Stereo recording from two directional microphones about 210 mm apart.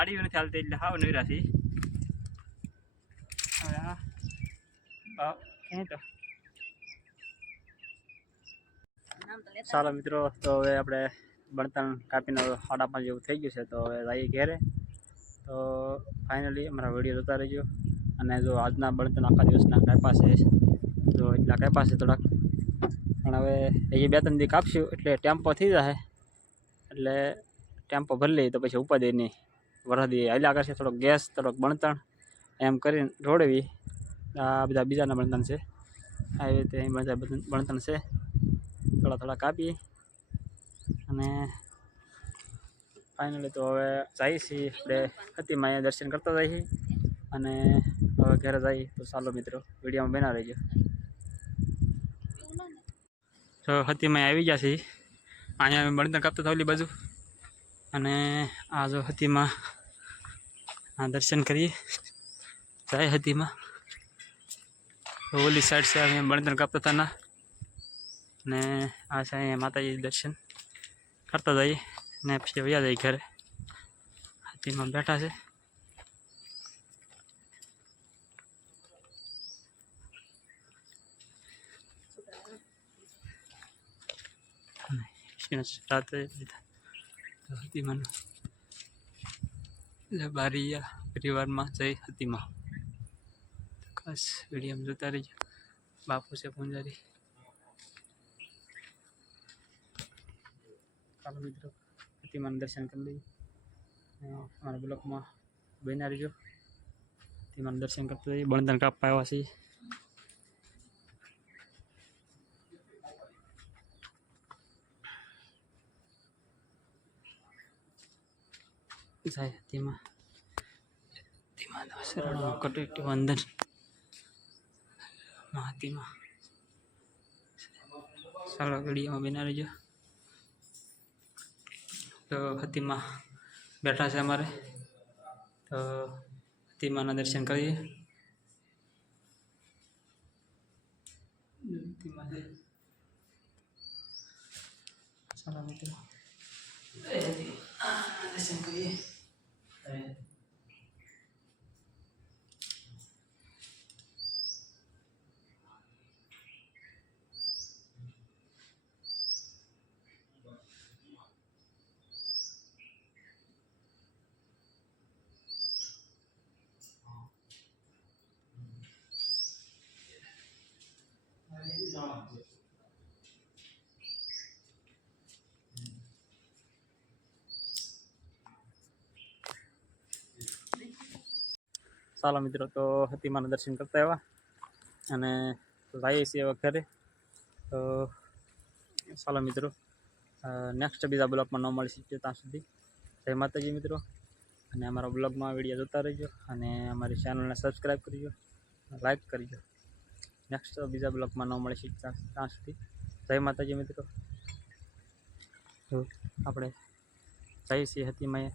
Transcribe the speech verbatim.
ગાડી નથી હાલતી એટલે હાવ નવરા છે. હવે આ ક્યાંય તો ચાલો મિત્રો, તો હવે આપણે બળતણ કાપીને સાડા પાંચ જેવું થઈ ગયું છે. તો હવે જઈએ ઘેરે. તો ફાઇનલી અમારા વિડીયો જોતા રહેજો. અને જો આજના બળતણ આખા દિવસના કાપ્યા છે, જો એટલા કાપ્યા છે થોડાક, પણ હવે એ બે ત્રણ દી કાપશું એટલે ટેમ્પો થઈ જાય. એટલે ટેમ્પો ભરી લઈએ તો પછી ઉપાદી નહીં, વરસાદી હાલ્યા કરશે. થોડોક ગેસ, થોડોક બળતણ એમ કરીને રોડવી. આ બધા બીજાના બળતણ છે, આવી રીતે બધા બળતણ છે. થોડા થોડા કાપીએ અને ફાઇનલી તો હવે જઈએ છીએ આપણે હતીમાં અહીંયા દર્શન કરતા જઈએ અને હવે ઘરે જઈએ. તો ચાલો મિત્રો, વિડીયોમાં બના રહીજો. તો હતીમાં આવી ગયા છીએ. અહીંયા અમે બળતણ કાપતા હતા ઓલી બાજુ, અને આ જો હતીમાં આ દર્શન કરીએ. જાય હતીમાં ઓલી સાઈડ છે, અમે બળતણ કાપતા હતા ના, ને આ છે અહીંયા માતાજી દર્શન કરતા જઈએ ને પછી વયા જઈએ ઘરે. હાથીમાં બેઠા છે. હાથીમાં બારીયા પરિવારમાં જઈ હાથીમાં ખાસ વિડીયો જોતા રહીજો. બાપુ છે પૂંજારી. ચાલો મિત્રો, હતીમાં દર્શન કરી લઈએ. અમારા બ્લોકમાં બન્યા રહીજો. હતીમાં દર્શન કરતા જઈએ. બળતણ કાપવા આવ્યા છીએ. જાય હતીમાં હતીમાં શરણો કટેટી વંદન હતીમાં. ચાલો ઘડીમાં બન્યા રહીજો. તો હતીમાં બેઠા છે અમારે. તો હતીમાના દર્શન કરીએ. ચાલો મિત્રો દર્શન કરીએ. ચાલો મિત્રો, તો હતીમાના દર્શન કરતા આવ્યા અને જઈએ છીએ હવે ઘરે. તો ચાલો મિત્રો, નેક્સ્ટ બીજા બ્લોગમાં ન મળી શકીએ ત્યાં સુધી જય માતાજી મિત્રો. અને અમારા બ્લોગમાં વિડીયો જોતા રહેજો અને અમારી ચેનલને સબસ્ક્રાઈબ કરજો, લાઈક કરજો. નેક્સ્ટ બીજા બ્લોગમાં ન મળી શકીએ ત્યાં સુધી જય માતાજી મિત્રો. તો આપણે જઈએ છીએ હતીમાં.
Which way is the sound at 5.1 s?
10° right (ahead or behind).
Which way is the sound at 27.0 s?
Centre (ahead or behind).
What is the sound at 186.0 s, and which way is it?
Speech, 15° right (ahead or behind).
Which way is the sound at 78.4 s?
10° left (ahead or behind).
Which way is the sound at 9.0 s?
50° right (ahead or behind).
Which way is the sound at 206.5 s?
25° right (ahead or behind).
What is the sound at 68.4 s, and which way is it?
Speech, centre (ahead or behind).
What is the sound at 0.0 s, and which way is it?
Speech, 15° right (ahead or behind).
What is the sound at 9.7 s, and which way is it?
Speech, 10° right (ahead or behind).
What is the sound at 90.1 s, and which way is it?
Speech, centre (ahead or behind).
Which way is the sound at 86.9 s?
Centre (ahead or behind).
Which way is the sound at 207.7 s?
10° right (ahead or behind).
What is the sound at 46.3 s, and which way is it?
Speech, 15° right (ahead or behind).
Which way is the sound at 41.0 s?
10° right (ahead or behind).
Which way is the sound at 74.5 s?
5° left (ahead or behind).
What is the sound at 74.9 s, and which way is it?
Speech, 5° right (ahead or behind).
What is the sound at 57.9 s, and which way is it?
Speech, 5° right (ahead or behind).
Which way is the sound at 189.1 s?
20° right (ahead or behind).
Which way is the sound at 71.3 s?
5° right (ahead or behind).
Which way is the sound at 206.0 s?
45° right (ahead or behind).